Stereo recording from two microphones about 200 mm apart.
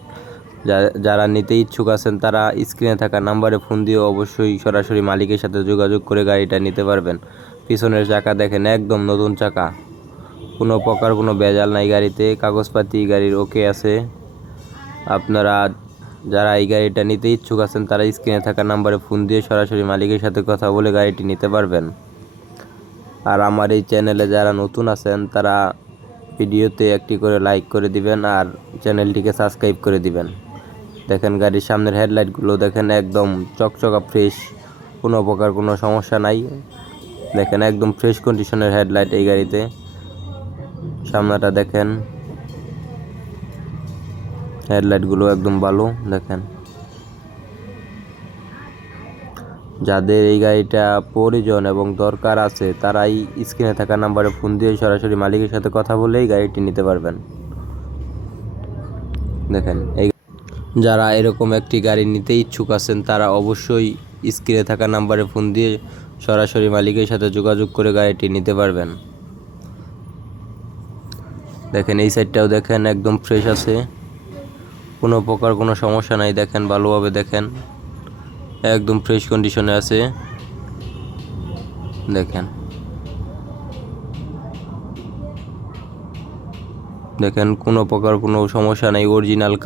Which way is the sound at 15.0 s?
15° right (ahead or behind).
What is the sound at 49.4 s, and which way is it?
Speech, 15° right (ahead or behind).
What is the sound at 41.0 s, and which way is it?
Speech, 15° right (ahead or behind).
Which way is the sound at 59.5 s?
15° right (ahead or behind).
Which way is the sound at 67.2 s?
20° right (ahead or behind).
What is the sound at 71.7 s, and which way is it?
Speech, 10° right (ahead or behind).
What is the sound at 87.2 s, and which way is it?
Speech, 15° right (ahead or behind).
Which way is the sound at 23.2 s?
15° right (ahead or behind).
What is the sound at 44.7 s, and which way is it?
Speech, 15° right (ahead or behind).